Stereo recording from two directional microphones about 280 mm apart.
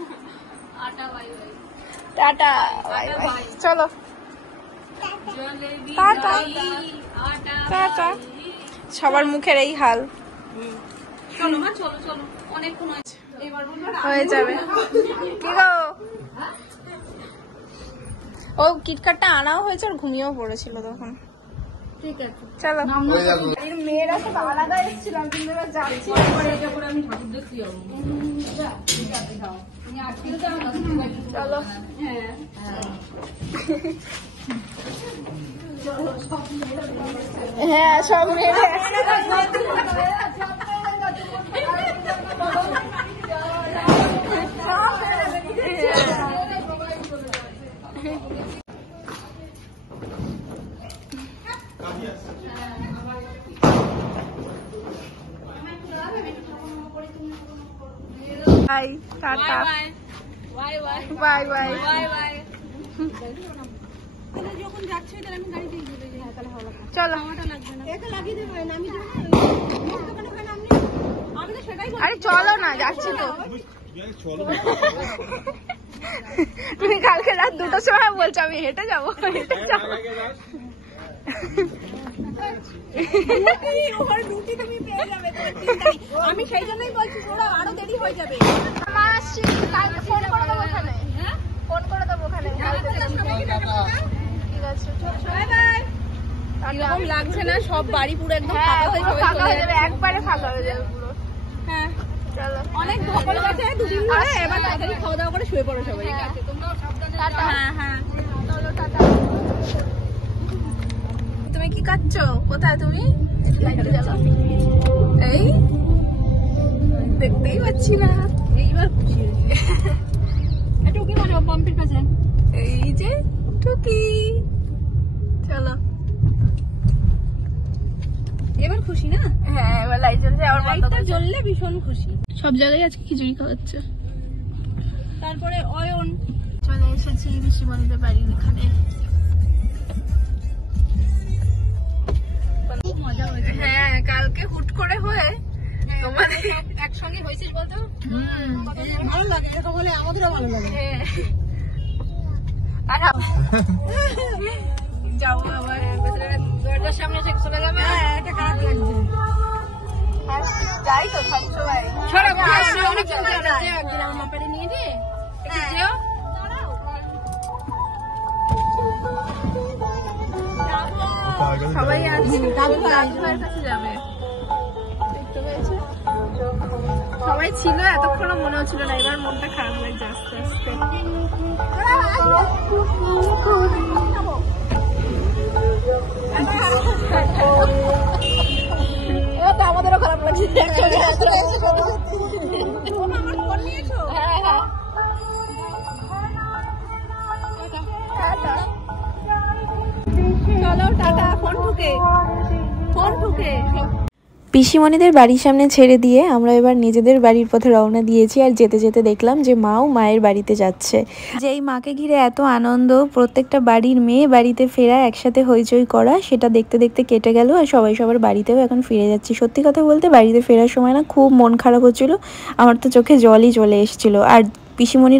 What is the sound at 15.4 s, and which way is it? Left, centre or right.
A woman's voice, centre.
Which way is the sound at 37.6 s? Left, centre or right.
Centre.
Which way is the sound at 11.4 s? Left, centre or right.
Left.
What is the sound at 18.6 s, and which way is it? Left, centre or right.
A woman's voice, centre.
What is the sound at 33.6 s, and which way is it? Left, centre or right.
Speech, centre.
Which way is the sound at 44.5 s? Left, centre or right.
Centre.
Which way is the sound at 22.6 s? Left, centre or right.
Centre.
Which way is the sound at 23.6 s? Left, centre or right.
Centre.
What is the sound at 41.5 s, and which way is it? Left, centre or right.
Speech, centre.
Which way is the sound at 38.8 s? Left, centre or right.
Centre.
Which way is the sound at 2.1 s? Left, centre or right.
Centre.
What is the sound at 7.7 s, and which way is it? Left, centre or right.
A woman's voice, centre.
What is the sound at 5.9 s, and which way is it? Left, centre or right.
A woman's voice, centre.